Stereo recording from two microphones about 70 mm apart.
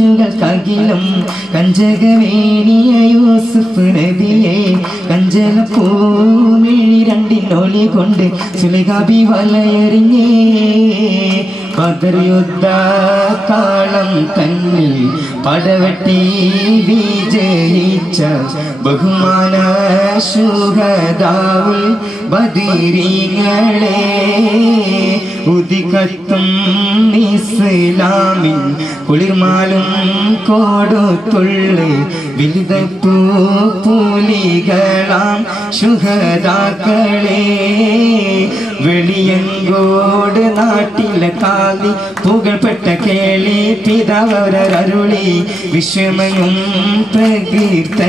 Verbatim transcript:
കകിലം കഞ്ചകവേണിയ യൂസുഫ് നബിയെ കഞ്ചലപ്പൂമിഴി രണ്ടിനൊലി കൊണ്ട് സുലൈഖാബി വലയെറിഞ്ഞേ ബദർ യുദ്ധ കാളം തന്നിൽ പടവെട്ടി വിജയിച്ച ബഹുമാന ശുഹദാവുൽ ബദരീങ്ങളെ ഉദികത്തും ഇസ്ലാമിൻ കുളിർമാലും കോടുത്തുള്ളേ വിലുതപ്പൂ പുലികളാം ശുഹദാക്കളെ വെളിയങ്കോട് നാട്ടിലെ കാലി പുകൾപ്പെട്ട കേളി പിതാവരരുളി വിശ്വമയും പ്രകീർത്തന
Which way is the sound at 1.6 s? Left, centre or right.
Centre.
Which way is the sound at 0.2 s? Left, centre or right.
Centre.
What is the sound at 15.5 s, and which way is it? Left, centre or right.
Music, centre.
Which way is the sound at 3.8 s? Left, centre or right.
Centre.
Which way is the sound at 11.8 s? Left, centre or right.
Centre.